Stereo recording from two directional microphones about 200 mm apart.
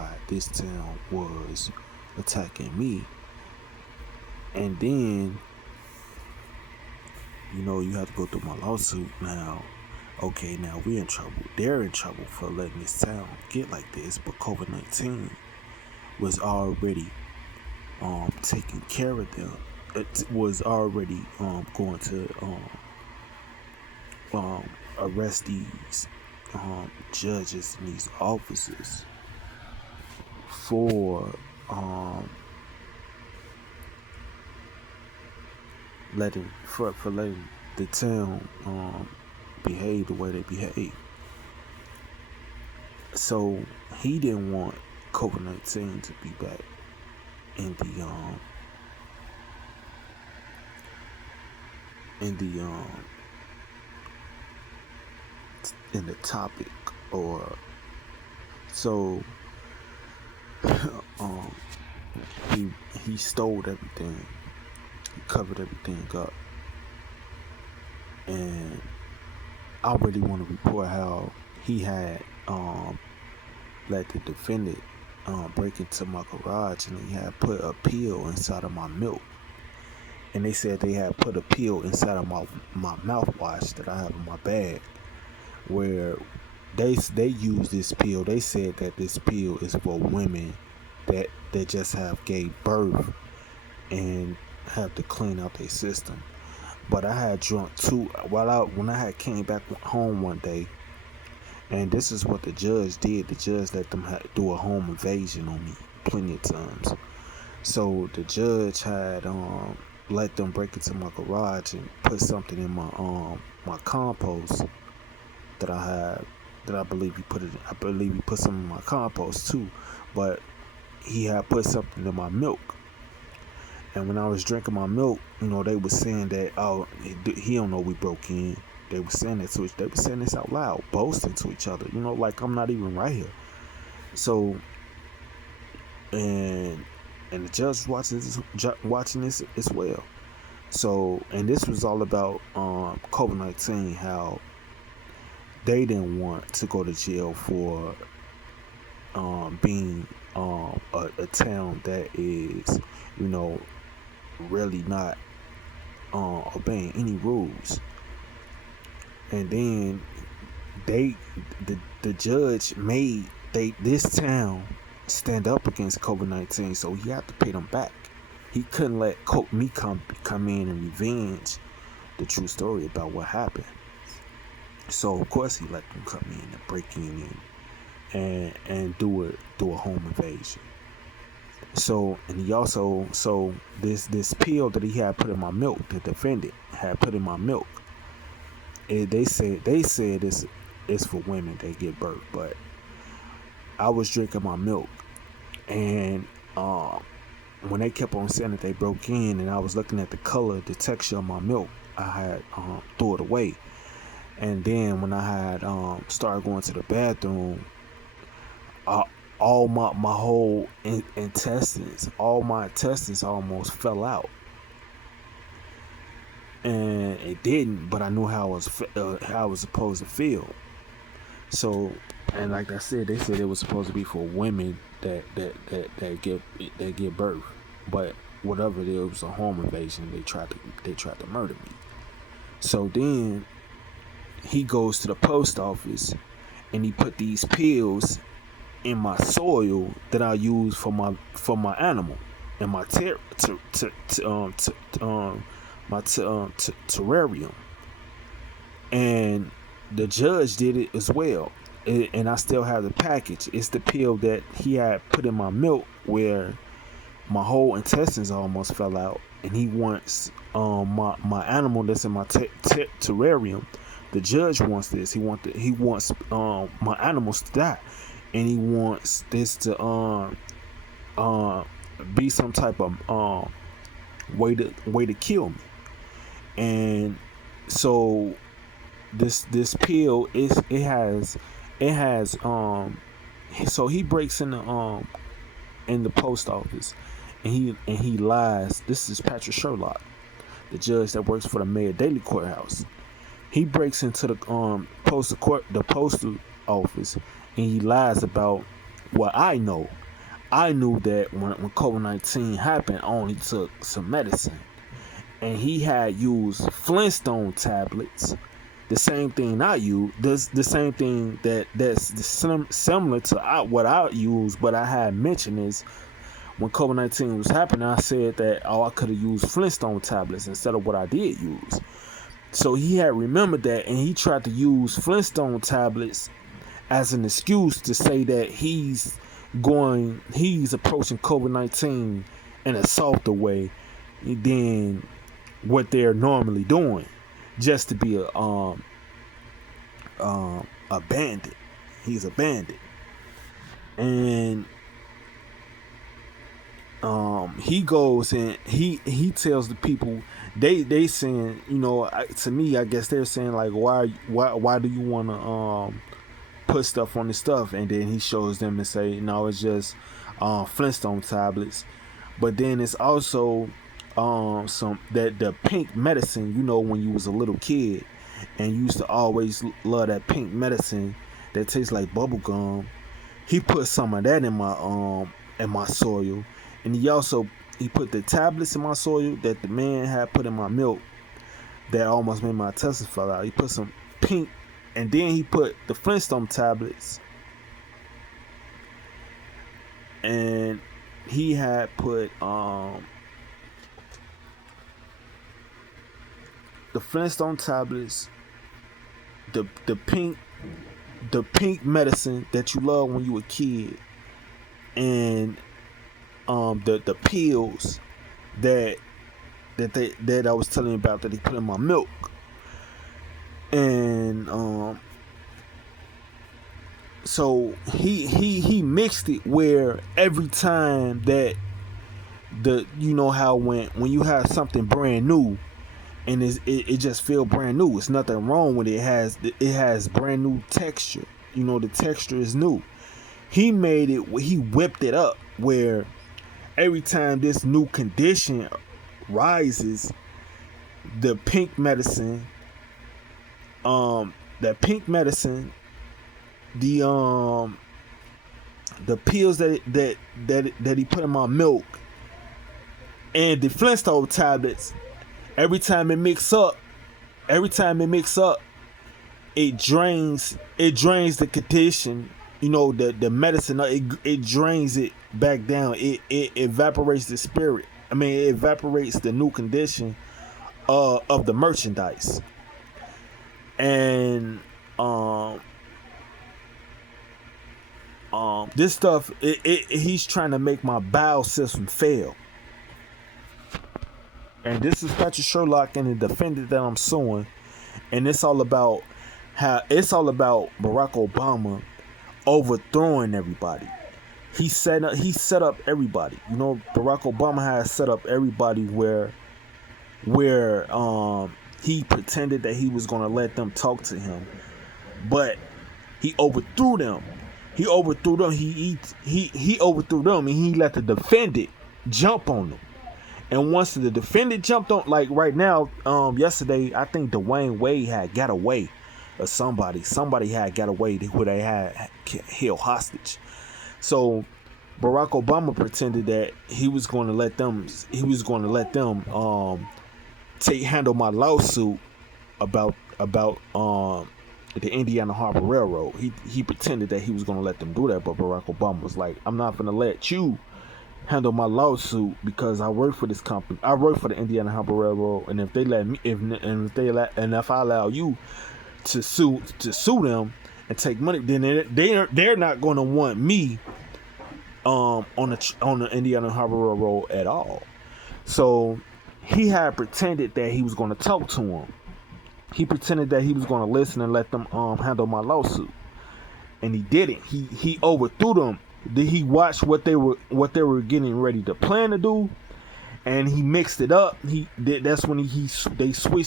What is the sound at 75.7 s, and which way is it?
Speech, 35° right (ahead or behind).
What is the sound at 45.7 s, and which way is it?
Speech, 30° right (ahead or behind).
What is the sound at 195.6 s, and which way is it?
Mantra, 40° right (ahead or behind).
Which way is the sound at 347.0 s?
30° right (ahead or behind).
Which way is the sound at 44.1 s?
30° right (ahead or behind).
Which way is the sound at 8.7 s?
40° right (ahead or behind).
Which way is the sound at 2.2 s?
35° right (ahead or behind).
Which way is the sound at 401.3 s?
25° right (ahead or behind).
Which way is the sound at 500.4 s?
30° right (ahead or behind).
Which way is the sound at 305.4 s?
30° right (ahead or behind).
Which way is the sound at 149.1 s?
35° right (ahead or behind).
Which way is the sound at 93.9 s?
35° right (ahead or behind).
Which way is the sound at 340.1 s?
30° right (ahead or behind).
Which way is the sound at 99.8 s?
25° right (ahead or behind).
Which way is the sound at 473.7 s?
20° right (ahead or behind).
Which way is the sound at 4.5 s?
40° right (ahead or behind).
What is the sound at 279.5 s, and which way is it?
Speech, 35° right (ahead or behind).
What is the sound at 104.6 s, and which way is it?
Speech, 25° right (ahead or behind).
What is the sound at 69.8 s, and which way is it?
Speech, 30° right (ahead or behind).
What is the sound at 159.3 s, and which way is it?
Speech, 35° right (ahead or behind).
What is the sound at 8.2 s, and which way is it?
Speech, 20° right (ahead or behind).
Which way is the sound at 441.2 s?
40° right (ahead or behind).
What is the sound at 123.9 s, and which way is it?
Speech, 30° right (ahead or behind).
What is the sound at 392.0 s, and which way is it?
Speech, 35° right (ahead or behind).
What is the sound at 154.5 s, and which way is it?
Speech, 40° right (ahead or behind).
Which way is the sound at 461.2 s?
30° right (ahead or behind).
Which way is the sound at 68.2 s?
25° right (ahead or behind).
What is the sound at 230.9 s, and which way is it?
Speech, 30° right (ahead or behind).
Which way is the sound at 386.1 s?
35° right (ahead or behind).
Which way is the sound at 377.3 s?
30° right (ahead or behind).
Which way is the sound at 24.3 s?
35° right (ahead or behind).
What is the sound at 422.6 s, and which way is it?
Speech, 30° right (ahead or behind).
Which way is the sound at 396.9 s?
20° right (ahead or behind).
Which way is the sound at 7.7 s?
35° right (ahead or behind).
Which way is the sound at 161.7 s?
40° right (ahead or behind).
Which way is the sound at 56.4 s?
25° right (ahead or behind).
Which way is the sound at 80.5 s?
45° right (ahead or behind).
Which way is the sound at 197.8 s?
40° right (ahead or behind).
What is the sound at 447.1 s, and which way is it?
Speech, 25° right (ahead or behind).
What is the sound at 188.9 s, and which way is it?
Speech, 40° right (ahead or behind).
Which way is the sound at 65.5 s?
25° right (ahead or behind).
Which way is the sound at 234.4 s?
30° right (ahead or behind).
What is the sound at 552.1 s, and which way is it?
Speech, 40° right (ahead or behind).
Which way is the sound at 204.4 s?
30° right (ahead or behind).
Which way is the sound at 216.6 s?
25° right (ahead or behind).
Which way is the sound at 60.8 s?
20° right (ahead or behind).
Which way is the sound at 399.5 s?
25° right (ahead or behind).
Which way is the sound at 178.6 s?
35° right (ahead or behind).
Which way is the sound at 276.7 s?
35° right (ahead or behind).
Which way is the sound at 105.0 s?
40° right (ahead or behind).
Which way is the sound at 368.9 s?
30° right (ahead or behind).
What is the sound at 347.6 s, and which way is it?
Speech, 30° right (ahead or behind).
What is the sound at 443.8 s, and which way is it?
Speech, 40° right (ahead or behind).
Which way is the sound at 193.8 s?
40° right (ahead or behind).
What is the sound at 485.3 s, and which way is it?
Speech, 40° right (ahead or behind).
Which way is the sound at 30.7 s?
25° right (ahead or behind).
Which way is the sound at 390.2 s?
30° right (ahead or behind).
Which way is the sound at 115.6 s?
35° right (ahead or behind).